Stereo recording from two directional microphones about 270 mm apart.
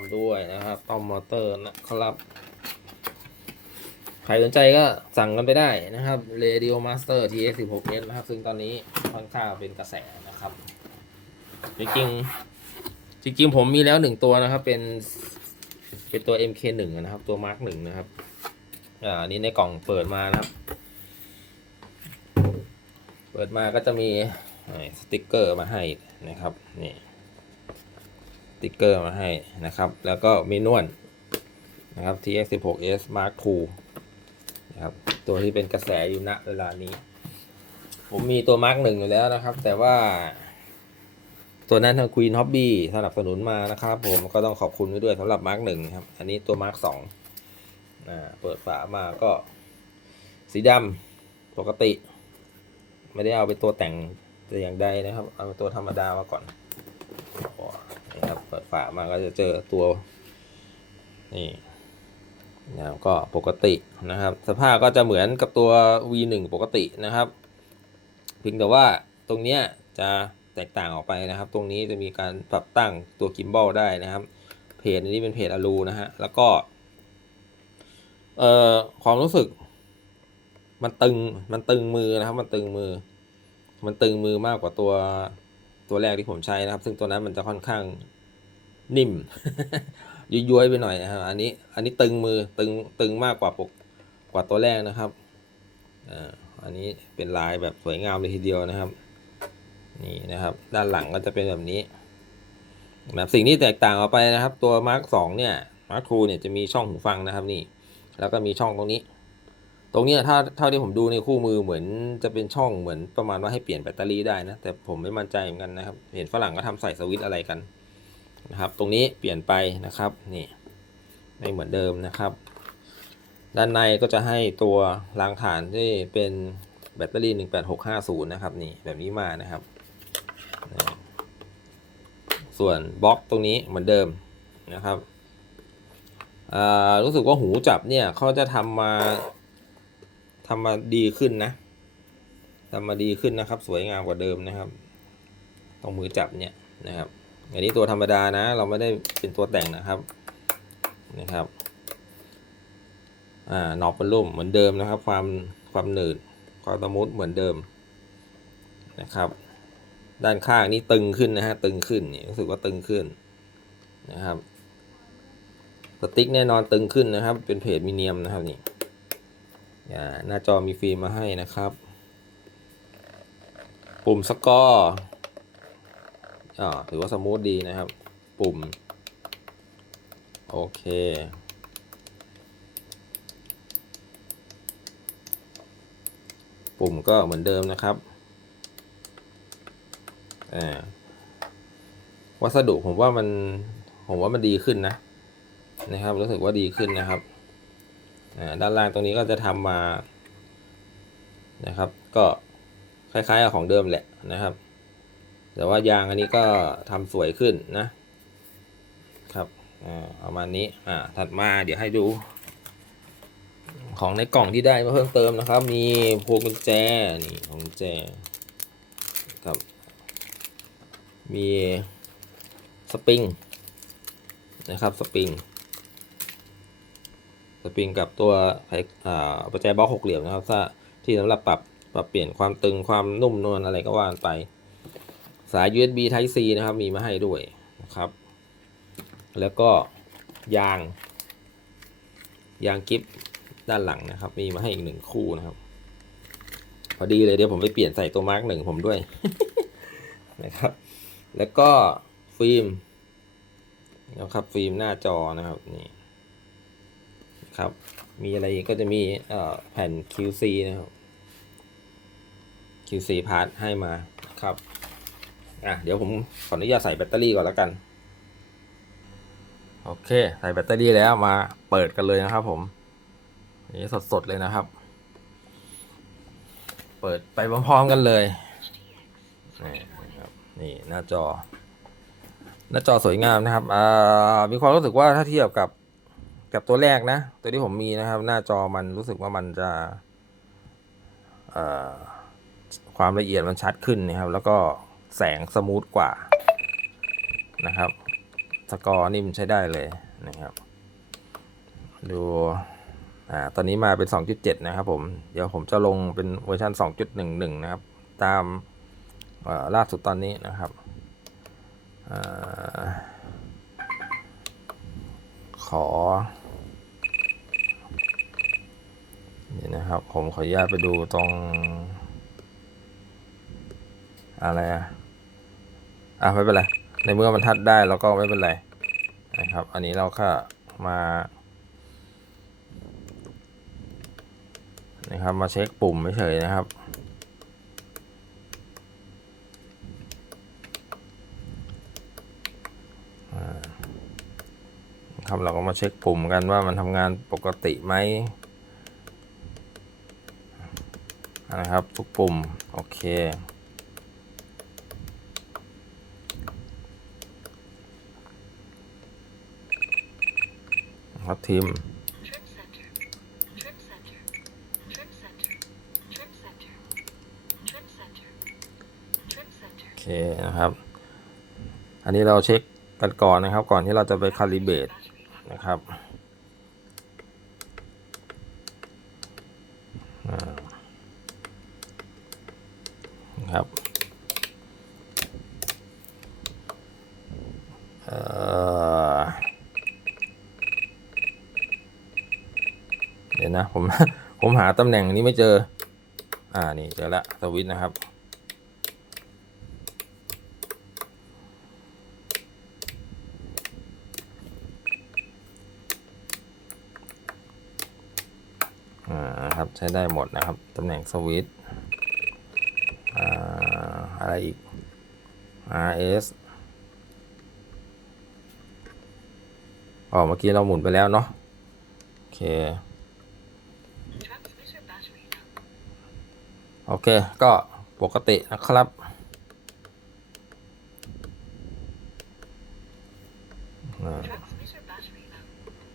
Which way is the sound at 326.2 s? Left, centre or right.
Centre.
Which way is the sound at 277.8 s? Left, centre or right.
Right.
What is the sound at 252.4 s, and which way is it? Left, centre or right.
Speech, left.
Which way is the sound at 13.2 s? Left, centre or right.
Left.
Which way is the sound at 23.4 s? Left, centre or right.
Left.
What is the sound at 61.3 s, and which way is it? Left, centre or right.
Speech, left.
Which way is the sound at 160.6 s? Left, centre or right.
Left.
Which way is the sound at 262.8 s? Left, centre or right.
Left.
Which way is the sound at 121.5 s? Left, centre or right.
Left.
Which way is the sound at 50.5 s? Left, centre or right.
Left.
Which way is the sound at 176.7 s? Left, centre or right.
Left.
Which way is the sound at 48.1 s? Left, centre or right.
Left.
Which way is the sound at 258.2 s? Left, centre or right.
Left.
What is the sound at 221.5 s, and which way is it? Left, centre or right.
Speech, left.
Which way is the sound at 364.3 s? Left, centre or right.
Right.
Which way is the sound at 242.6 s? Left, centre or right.
Left.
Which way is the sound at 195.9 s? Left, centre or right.
Left.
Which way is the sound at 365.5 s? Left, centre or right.
Right.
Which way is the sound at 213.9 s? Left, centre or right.
Left.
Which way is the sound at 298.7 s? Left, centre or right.
Centre.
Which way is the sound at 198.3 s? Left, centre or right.
Left.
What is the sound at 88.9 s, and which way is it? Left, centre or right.
Speech, centre.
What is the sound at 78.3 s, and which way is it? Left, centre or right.
Speech, left.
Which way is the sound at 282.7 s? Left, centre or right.
Right.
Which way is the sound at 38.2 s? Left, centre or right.
Left.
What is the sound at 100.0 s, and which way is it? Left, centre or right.
Speech, left.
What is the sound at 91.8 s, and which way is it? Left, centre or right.
Speech, left.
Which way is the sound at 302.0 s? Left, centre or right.
Centre.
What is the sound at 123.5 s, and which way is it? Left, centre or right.
Speech, left.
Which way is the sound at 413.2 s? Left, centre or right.
Centre.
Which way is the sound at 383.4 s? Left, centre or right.
Centre.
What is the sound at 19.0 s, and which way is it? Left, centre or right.
Speech, left.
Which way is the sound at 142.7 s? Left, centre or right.
Left.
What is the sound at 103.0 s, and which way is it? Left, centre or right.
Speech, left.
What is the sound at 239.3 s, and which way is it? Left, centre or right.
Speech, left.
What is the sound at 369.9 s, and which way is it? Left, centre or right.
Speech, centre.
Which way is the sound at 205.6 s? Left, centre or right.
Left.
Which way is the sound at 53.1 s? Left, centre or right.
Left.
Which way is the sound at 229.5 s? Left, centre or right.
Left.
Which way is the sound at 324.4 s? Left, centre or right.
Centre.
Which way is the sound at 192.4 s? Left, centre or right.
Left.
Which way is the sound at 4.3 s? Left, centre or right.
Left.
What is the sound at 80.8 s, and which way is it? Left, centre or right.
Speech, centre.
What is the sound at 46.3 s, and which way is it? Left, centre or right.
Speech, left.